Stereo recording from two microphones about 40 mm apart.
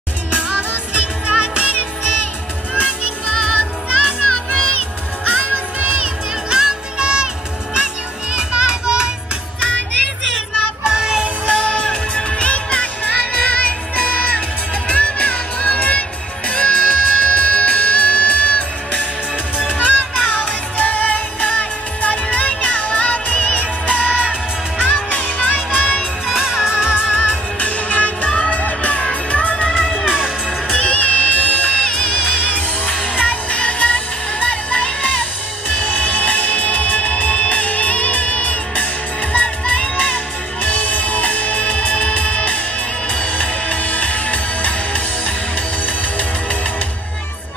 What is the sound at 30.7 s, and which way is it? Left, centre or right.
Music, left.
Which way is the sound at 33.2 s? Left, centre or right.
Left.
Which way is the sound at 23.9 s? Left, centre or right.
Left.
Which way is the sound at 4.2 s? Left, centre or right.
Left.